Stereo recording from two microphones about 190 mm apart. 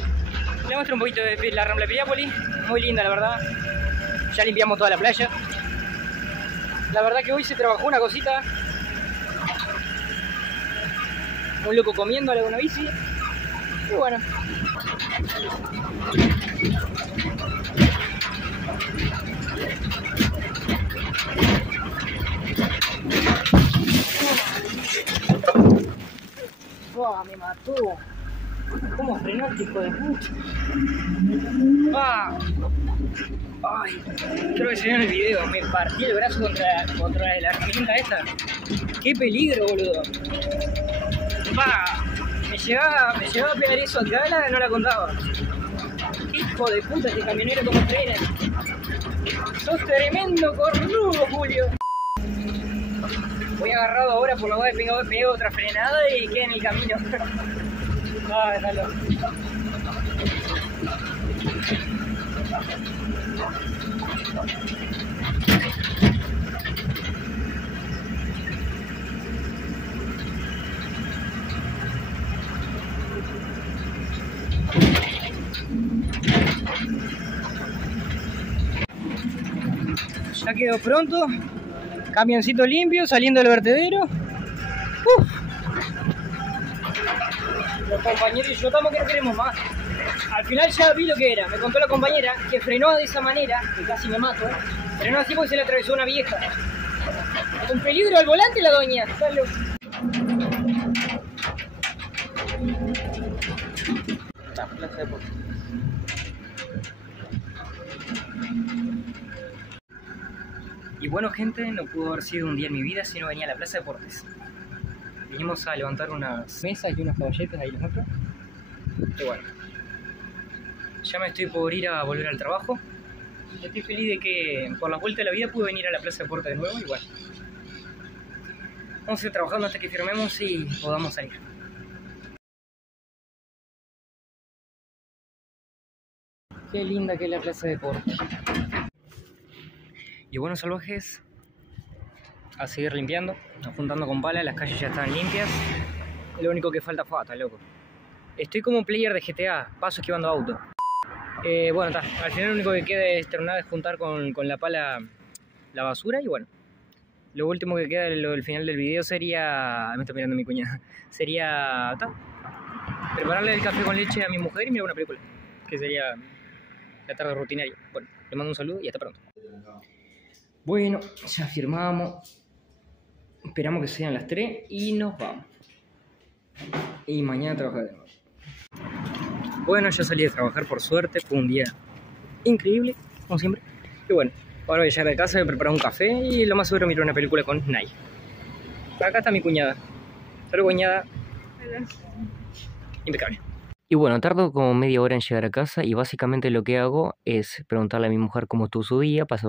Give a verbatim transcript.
Les muestro un poquito de la Rambla de Piriápolis, muy linda la verdad. Ya limpiamos toda la playa. La verdad que hoy se trabajó una cosita. Un loco comiendo alguna bici. Y bueno. Oh, me mató. ¿Cómo frenaste, hijo de puta? Ah. Ay, creo que se vio en el video. Me partí el brazo contra, contra la herramienta esta. Qué peligro, boludo. Va, me llegaba, me llegaba a pegar eso acá, la, no la contaba. Hijo de puta, este camionero como frena. Sos tremendo cornudo, Julio. Voy agarrado ahora por la duda de pego, pego otra frenada y quedé en el camino. Ah, déjalo. Ya quedó pronto. Camioncito limpio, saliendo del vertedero. Uf. Los compañeros y yo estamos que no queremos más. Al final ya vi lo que era. Me contó la compañera que frenó de esa manera, que casi me mato. Frenó así porque se le atravesó una vieja. Un peligro al volante la doña. Dale. La plaza de Puerto. Y bueno, gente, no pudo haber sido un día en mi vida si no venía a la Plaza de Deportes. Vinimos a levantar unas mesas y unos caballetes, ahí los muestro. Y bueno, ya me estoy por ir a volver al trabajo. Estoy feliz de que por la vuelta de la vida pude venir a la Plaza de Deportes de nuevo y bueno. Vamos a ir trabajando hasta que firmemos y podamos salir. Qué linda que es la Plaza de Deportes. Y bueno, salvajes, a seguir limpiando, apuntando con pala, las calles ya están limpias. Lo único que falta fue está loco. Estoy como un player de G T A, paso esquivando auto. Eh, bueno, está. Al final lo único que queda es terminar de juntar con, con la pala la basura y bueno. Lo último que queda del final del video sería... Me está mirando mi cuñada. Sería... Ta, prepararle el café con leche a mi mujer y mirar una película. Que sería la tarde rutinaria. Bueno, le mando un saludo y hasta pronto. Bueno, ya firmamos. Esperamos que sean las tres y nos vamos. Y mañana trabajar de nuevo. Bueno, ya salí de trabajar por suerte. Fue un día increíble, como siempre. Y bueno, ahora voy a llegar a casa, voy a preparar un café y lo más seguro mirar una película con Nay. Acá está mi cuñada. Salud, cuñada. Impecable. Y bueno, tardo como media hora en llegar a casa y básicamente lo que hago es preguntarle a mi mujer cómo estuvo su día, pasar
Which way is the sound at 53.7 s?
15° right (ahead or behind).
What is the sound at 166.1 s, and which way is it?
Vehicle, 65° left (ahead or behind).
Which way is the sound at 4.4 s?
15° right (ahead or behind).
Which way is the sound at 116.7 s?
30° left (ahead or behind).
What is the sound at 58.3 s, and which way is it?
Speech, 10° left (ahead or behind).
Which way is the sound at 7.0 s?
10° right (ahead or behind).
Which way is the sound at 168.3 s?
10° left (ahead or behind).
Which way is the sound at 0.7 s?
10° right (ahead or behind).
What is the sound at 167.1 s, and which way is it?
Speech, 10° left (ahead or behind).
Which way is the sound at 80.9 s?
15° left (ahead or behind).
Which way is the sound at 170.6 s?
15° left (ahead or behind).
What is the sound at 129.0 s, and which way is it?
Speech, 10° left (ahead or behind).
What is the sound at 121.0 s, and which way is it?
Speech, 20° left (ahead or behind).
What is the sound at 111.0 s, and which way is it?
Speech, 10° left (ahead or behind).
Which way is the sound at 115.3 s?
10° left (ahead or behind).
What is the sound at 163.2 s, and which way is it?
Speech, 15° left (ahead or behind).